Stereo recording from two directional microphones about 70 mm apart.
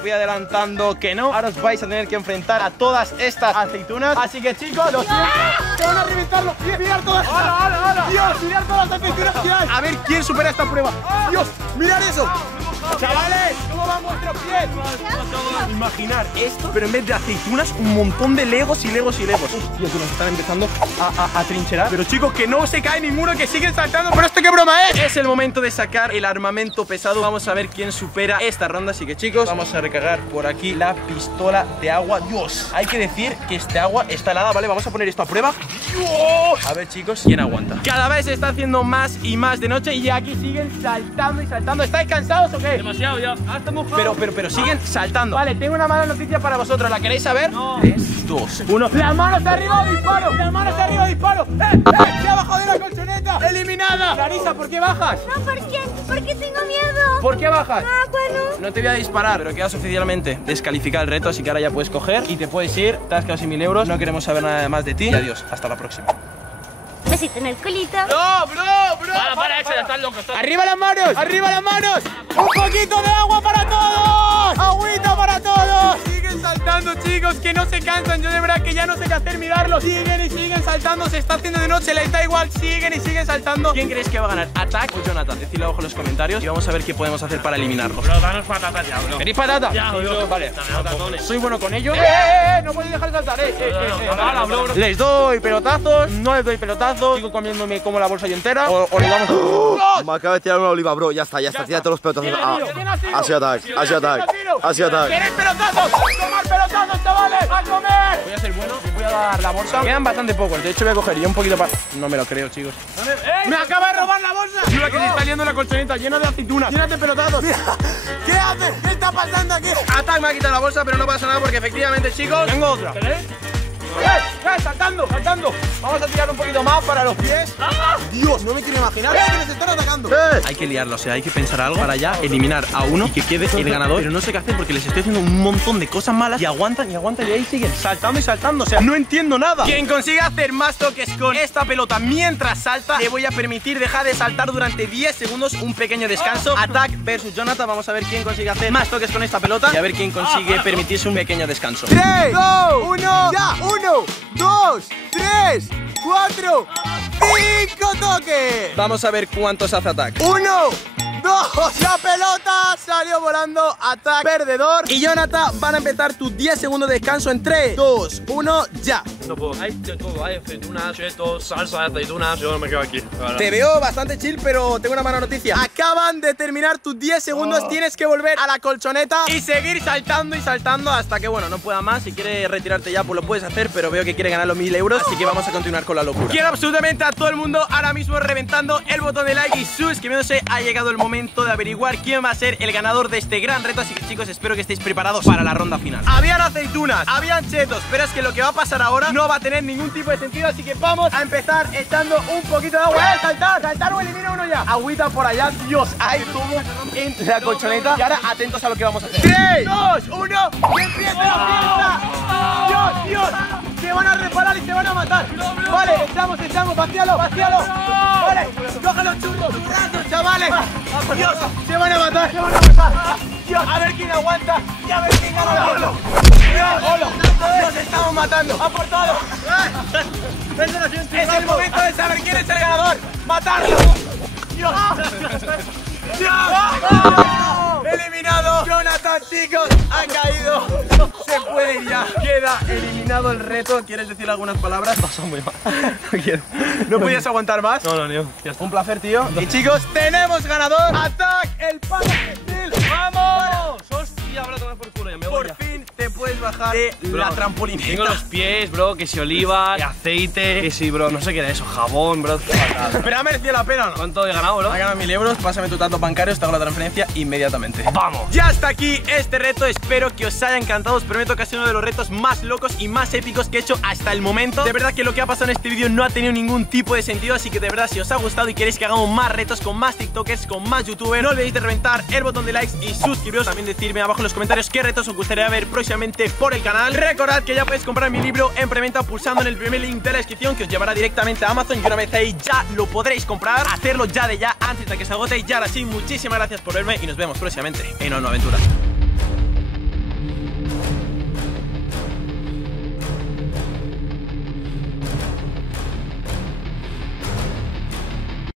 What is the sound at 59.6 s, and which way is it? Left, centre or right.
Speech, centre.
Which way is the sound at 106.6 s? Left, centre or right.
Right.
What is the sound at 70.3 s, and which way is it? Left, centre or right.
Speech, centre.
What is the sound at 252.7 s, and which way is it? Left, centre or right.
Music, centre.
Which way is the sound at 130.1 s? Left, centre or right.
Centre.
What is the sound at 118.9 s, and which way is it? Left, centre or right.
Music, right.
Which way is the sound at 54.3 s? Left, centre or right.
Right.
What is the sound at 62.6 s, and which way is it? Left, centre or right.
Speech, centre.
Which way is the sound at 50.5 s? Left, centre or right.
Right.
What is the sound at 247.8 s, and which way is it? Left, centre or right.
Speech, centre.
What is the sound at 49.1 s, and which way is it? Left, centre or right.
Speech, right.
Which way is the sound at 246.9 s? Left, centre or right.
Centre.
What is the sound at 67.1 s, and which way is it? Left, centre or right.
Speech, centre.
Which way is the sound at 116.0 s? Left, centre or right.
Right.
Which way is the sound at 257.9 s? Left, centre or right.
Centre.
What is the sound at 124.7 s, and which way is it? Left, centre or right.
Speech, centre.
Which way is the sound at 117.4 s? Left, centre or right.
Right.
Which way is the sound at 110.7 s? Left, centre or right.
Right.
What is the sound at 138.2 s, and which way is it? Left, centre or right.
Speech, right.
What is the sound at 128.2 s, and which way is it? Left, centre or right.
Speech, right.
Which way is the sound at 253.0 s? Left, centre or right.
Centre.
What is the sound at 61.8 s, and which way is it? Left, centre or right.
Speech, right.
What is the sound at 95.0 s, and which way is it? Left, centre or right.
Speech, centre.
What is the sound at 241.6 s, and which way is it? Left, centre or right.
Music, centre.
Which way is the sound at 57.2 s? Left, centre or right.
Right.